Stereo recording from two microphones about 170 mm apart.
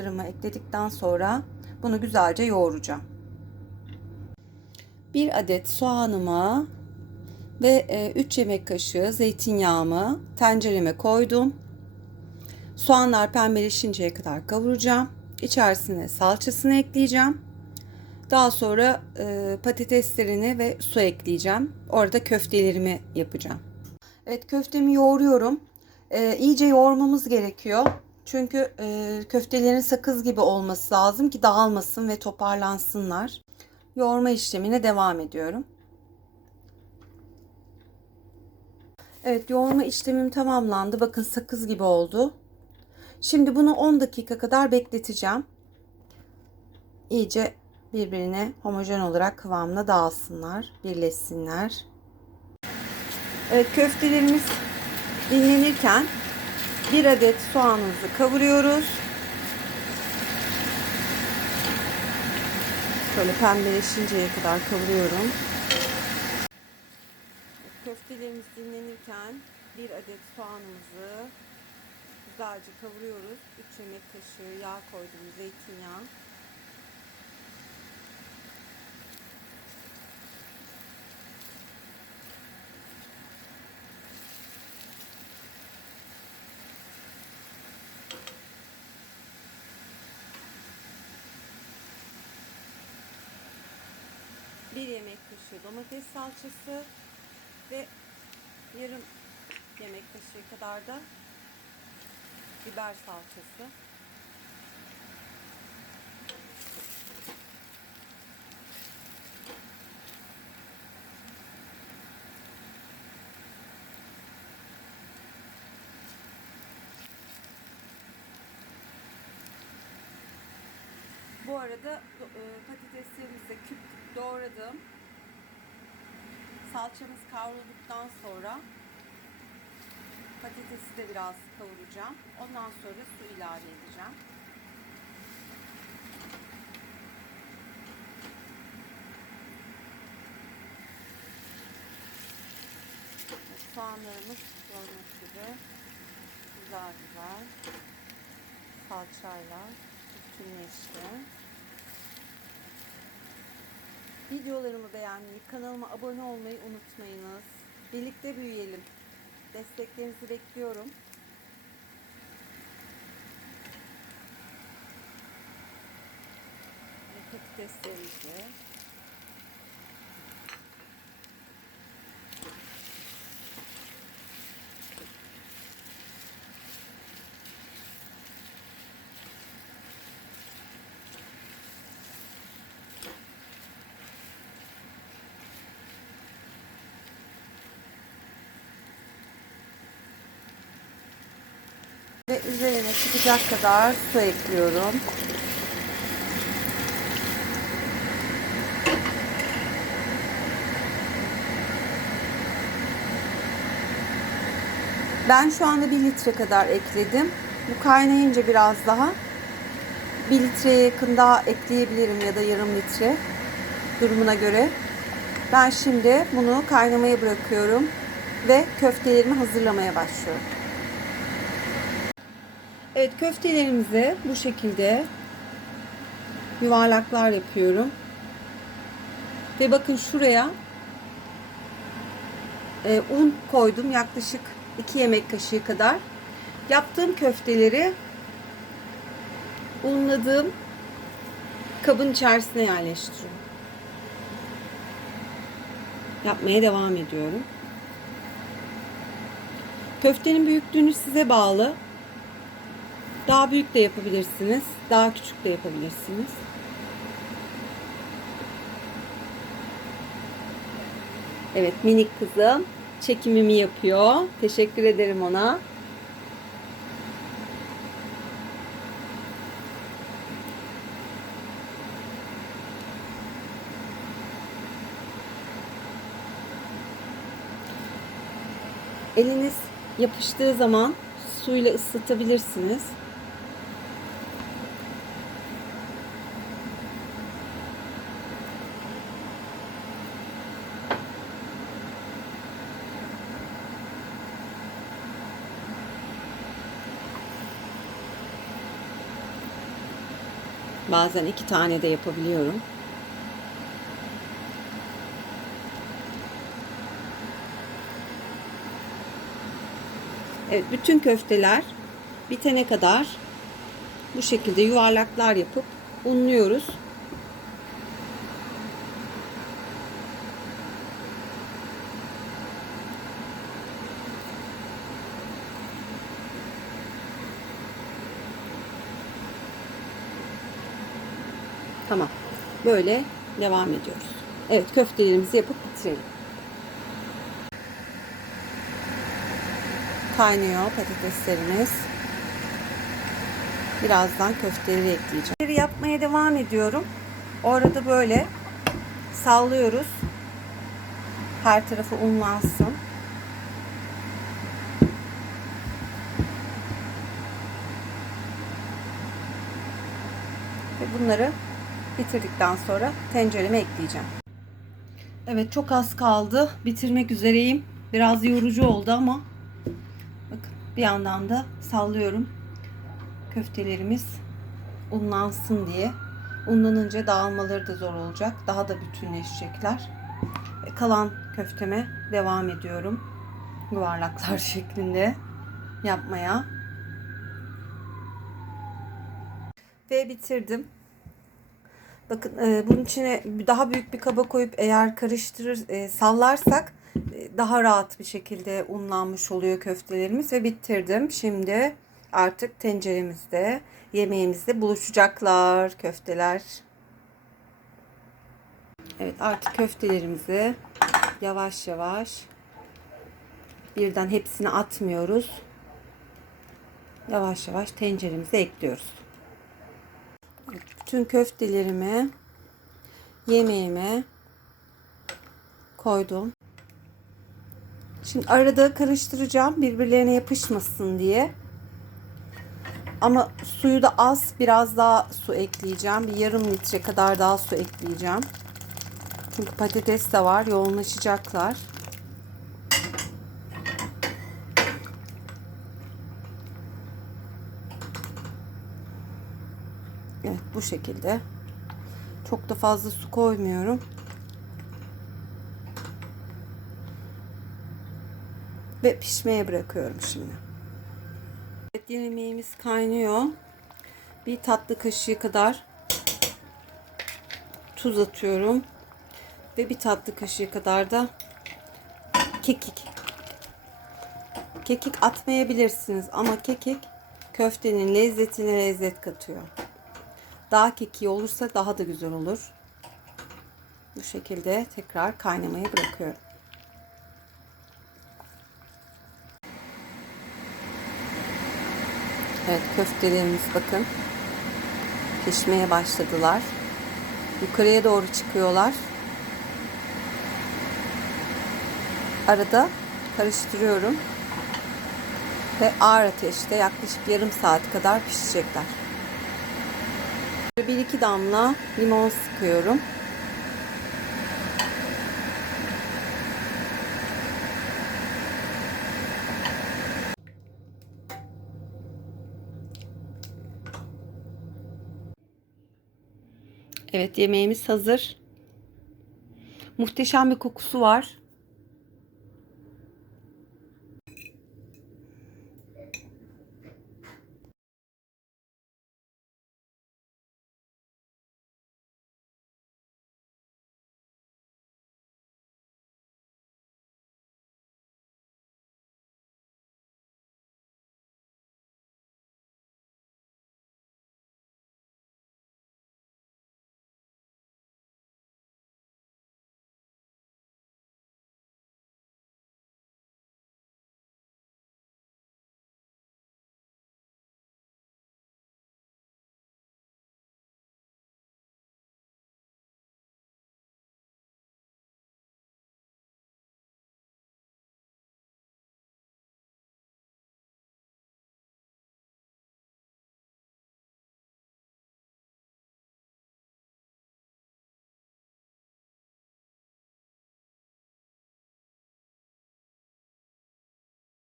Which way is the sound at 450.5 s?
20° right (ahead or behind).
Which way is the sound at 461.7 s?
35° right (ahead or behind).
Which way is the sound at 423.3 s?
25° right (ahead or behind).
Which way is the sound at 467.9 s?
35° right (ahead or behind).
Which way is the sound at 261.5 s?
15° left (ahead or behind).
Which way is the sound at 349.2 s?
10° right (ahead or behind).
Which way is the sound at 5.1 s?
30° right (ahead or behind).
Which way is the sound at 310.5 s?
45° left (ahead or behind).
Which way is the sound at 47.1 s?
20° right (ahead or behind).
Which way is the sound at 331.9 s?
20° left (ahead or behind).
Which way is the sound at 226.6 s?
25° left (ahead or behind).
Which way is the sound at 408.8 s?
20° right (ahead or behind).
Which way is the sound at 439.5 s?
20° right (ahead or behind).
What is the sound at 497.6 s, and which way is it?
A woman's voice, 20° right (ahead or behind).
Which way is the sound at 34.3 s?
Centre (ahead or behind).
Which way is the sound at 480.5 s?
30° right (ahead or behind).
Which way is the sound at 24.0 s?
20° right (ahead or behind).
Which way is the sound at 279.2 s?
20° left (ahead or behind).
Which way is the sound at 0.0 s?
20° right (ahead or behind).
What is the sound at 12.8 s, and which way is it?
A woman's voice, 35° right (ahead or behind).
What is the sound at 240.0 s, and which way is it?
A woman's voice, 25° left (ahead or behind).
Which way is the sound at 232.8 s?
20° left (ahead or behind).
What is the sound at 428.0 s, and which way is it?
A woman's voice, 20° right (ahead or behind).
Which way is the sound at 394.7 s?
Centre (ahead or behind).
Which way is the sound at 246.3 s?
40° left (ahead or behind).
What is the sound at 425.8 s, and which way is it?
Speech, 25° right (ahead or behind).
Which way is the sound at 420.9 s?
20° right (ahead or behind).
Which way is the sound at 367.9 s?
15° right (ahead or behind).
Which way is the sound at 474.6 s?
30° right (ahead or behind).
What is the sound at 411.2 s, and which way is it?
Speech, 25° right (ahead or behind).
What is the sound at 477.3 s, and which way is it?
Speech, 30° right (ahead or behind).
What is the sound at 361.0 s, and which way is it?
A woman's voice, 10° right (ahead or behind).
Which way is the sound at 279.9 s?
30° left (ahead or behind).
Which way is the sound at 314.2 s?
40° left (ahead or behind).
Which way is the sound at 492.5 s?
20° right (ahead or behind).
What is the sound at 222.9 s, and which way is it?
Speech, 25° left (ahead or behind).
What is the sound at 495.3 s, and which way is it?
A woman's voice, 20° right (ahead or behind).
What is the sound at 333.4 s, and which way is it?
Speech, 35° left (ahead or behind).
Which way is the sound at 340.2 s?
25° right (ahead or behind).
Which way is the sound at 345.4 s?
10° right (ahead or behind).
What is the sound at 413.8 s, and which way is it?
Speech, 20° right (ahead or behind).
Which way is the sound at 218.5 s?
20° right (ahead or behind).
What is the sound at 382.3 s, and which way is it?
Speech, centre (ahead or behind).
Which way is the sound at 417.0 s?
20° right (ahead or behind).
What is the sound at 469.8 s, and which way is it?
Speech, 35° right (ahead or behind).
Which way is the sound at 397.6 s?
15° right (ahead or behind).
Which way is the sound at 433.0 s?
20° right (ahead or behind).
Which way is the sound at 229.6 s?
30° left (ahead or behind).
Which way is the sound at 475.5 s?
30° right (ahead or behind).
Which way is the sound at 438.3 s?
25° left (ahead or behind).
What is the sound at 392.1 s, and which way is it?
Speech, 15° right (ahead or behind).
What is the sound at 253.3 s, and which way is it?
A woman's voice, 35° left (ahead or behind).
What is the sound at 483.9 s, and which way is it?
A woman's voice, 30° right (ahead or behind).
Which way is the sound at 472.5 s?
30° right (ahead or behind).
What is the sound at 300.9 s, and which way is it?
Speech, 35° left (ahead or behind).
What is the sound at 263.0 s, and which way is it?
Speech, 30° left (ahead or behind).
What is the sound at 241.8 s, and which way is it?
A woman's voice, 20° left (ahead or behind).